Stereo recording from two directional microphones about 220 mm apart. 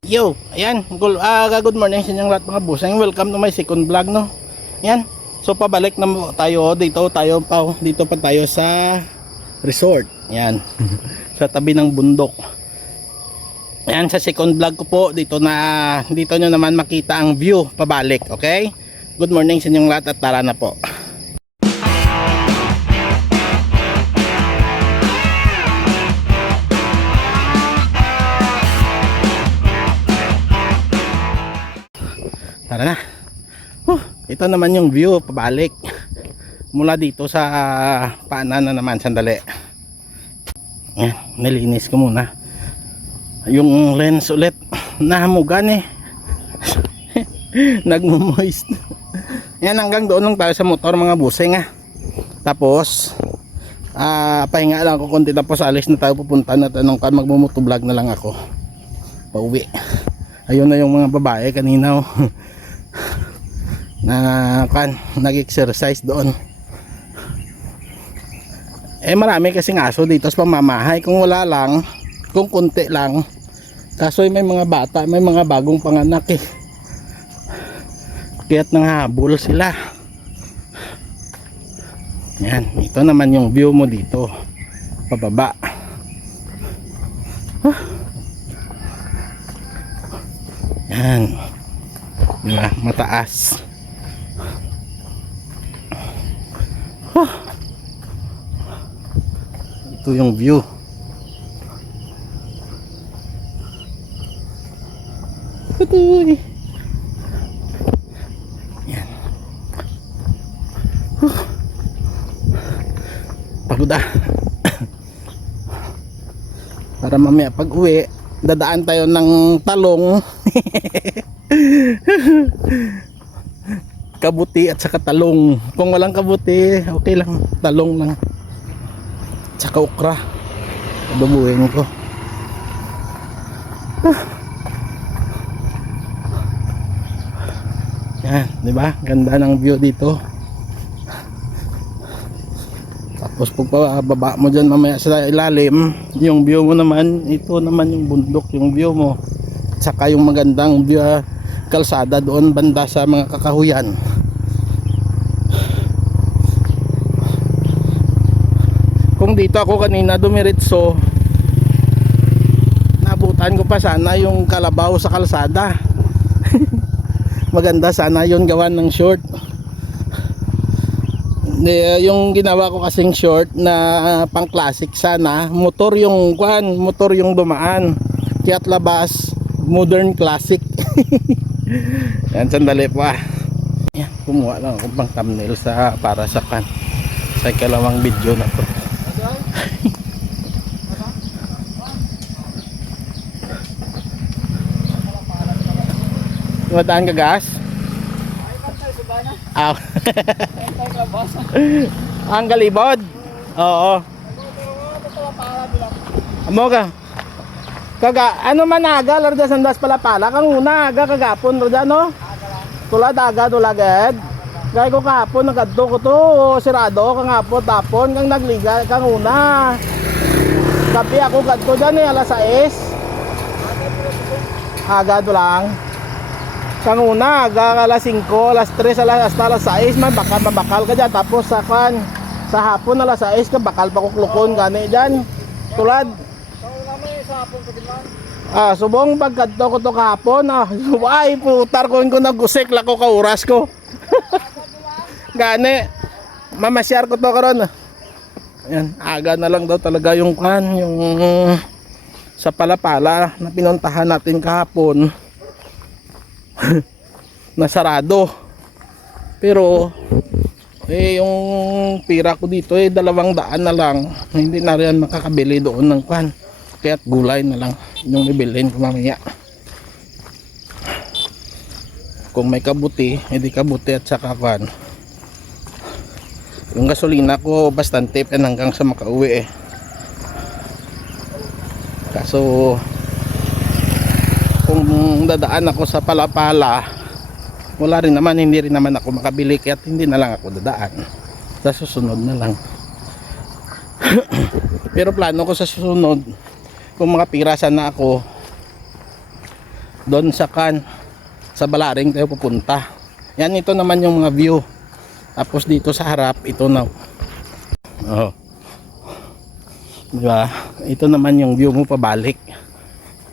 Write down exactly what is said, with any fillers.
Yo, ayan, good, uh, good morning sa inyong lahat mga busing. Welcome to my second vlog, no. Ayan, so pabalik na tayo dito, tayo pa dito pa tayo sa resort. Ayan, sa tabi ng bundok. Ayan, sa second vlog ko po dito na dito nyo naman makita ang view pabalik, okay? Good morning sa inyong lahat at tara na po. Tara na. Huh, ito naman yung view pabalik. Mula dito sa uh, paanan na naman, sandali. Ayan, nilinis ko muna. Yung lens ulit nahamugan eh. Nagmo-moist. Ayan, hanggang doon lang tayo sa motor mga busing ah. Tapos uh, pahinga lang ako konti, tapos alis na tayo, pupunta na tayo. Magmumotovlog na lang ako. Pauwi. Ayun na yung mga babae kanina oh. na kan nag-exercise doon. Eh marami kasing aso dito sa pamamahay. Kung wala lang, kung kunti lang, kaso may mga bata, may mga bagong panganak eh, kaya't nanghabol sila. Yan, ito naman yung view mo dito pababa. Huh? Yan, diba? Mataas. Huh. Ito yung view. Tutoy. Yan. Huh. Pagod ah. Para mamaya pag uwi dadaan tayo ng talong. Kabuti at saka talong. Kung walang kabuti, okay lang, talong lang. Tsaka okra. Adobuhin ko. Ah. Yan, di ba? Ganda ng view dito. Tapos pag baba mo dyan mamaya sa ilalim, yung view mo naman, ito naman yung bundok, yung view mo. Tsaka yung magandang view, uh, kalsada doon banda sa mga kakahuyan. Kung dito ako kanina dumiritso, nabutan ko pa sana yung kalabaw sa kalsada. Maganda sana yun, gawan ng short. Yung ginawa ko kasing short na pang classic sana, motor yung kwan, motor yung dumaan, kaya't labas modern classic. Yan, sandali pa. Yan, kumuha lang ako pang thumbnail sa para sa kan sa ikalawang video na to. Madaan ka gas? Ah. Ang galibod. Oo. Amo ka. Kaga ano man aga larda sandas pala pala kang una aga kagapon larda no? Tulad aga tulaged. Gay ko kahapon nagadto ko to sirado kang hapon tapon kang nagliga kang una. Gabi ako gadto diyan eh alas sais. Aga do lang. Kang una, aga alas singko, alas tres, alas, hasta alas sais man, bakal mabakal ka dyan. Tapos sa kan, sa hapon alas sais ka, bakal pa kuklukon gani dyan. Tulad. Ah, subong pagkadto ko to kahapon, ah, ay putar ko ko nagusik lako ka oras ko. Gani, mamasyar ko to karon. Ayan, aga na lang daw talaga yung kan, yung sa Palapala na pinuntahan natin kahapon. Nasarado. Pero eh yung pira ko dito eh dalawang daan na lang, hindi na rin makakabili doon ng pan, kaya't gulay na lang yung bibilhin ko mamaya. Kung may kabuti, hindi kabuti at saka pan. Yung gasolina ko bastante pa hanggang sa makauwi eh. Kaso kung dadaan ako sa Palapala, wala rin naman, hindi rin naman ako makabili, kaya hindi na lang ako dadaan. Sa susunod na lang. Pero plano ko sa susunod, kung makapirasan na ako doon sa kan, sa Balaring tayo pupunta. Yan, ito naman yung mga view. Tapos dito sa harap, ito na. Oh. Diba? Ito naman yung view mo pabalik.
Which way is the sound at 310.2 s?
Centre (ahead or behind).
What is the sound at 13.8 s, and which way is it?
Speech, 5° right (ahead or behind).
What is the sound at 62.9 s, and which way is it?
Cricket, 15° right (ahead or behind).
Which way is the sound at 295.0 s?
Centre (ahead or behind).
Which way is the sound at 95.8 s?
10° right (ahead or behind).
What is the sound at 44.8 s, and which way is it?
Speech, centre (ahead or behind).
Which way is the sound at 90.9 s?
Centre (ahead or behind).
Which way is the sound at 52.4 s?
10° right (ahead or behind).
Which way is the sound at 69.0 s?
5° right (ahead or behind).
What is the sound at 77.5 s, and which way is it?
Cricket, 10° right (ahead or behind).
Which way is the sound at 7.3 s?
20° right (ahead or behind).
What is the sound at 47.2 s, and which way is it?
Speech, 5° left (ahead or behind).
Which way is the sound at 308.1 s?
Centre (ahead or behind).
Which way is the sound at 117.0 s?
15° right (ahead or behind).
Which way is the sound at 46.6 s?
Centre (ahead or behind).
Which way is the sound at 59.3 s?
20° right (ahead or behind).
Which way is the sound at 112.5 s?
15° left (ahead or behind).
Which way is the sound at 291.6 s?
10° right (ahead or behind).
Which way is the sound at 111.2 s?
15° left (ahead or behind).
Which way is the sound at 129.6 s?
20° right (ahead or behind).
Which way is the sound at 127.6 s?
20° right (ahead or behind).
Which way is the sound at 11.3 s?
5° right (ahead or behind).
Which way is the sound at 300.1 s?
5° left (ahead or behind).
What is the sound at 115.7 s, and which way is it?
Cricket, 15° right (ahead or behind).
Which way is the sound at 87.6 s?
5° right (ahead or behind).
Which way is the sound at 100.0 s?
Centre (ahead or behind).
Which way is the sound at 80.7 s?
Centre (ahead or behind).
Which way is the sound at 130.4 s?
30° left (ahead or behind).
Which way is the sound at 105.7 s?
30° right (ahead or behind).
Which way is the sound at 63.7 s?
15° right (ahead or behind).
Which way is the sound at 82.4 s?
5° left (ahead or behind).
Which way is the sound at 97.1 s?
10° right (ahead or behind).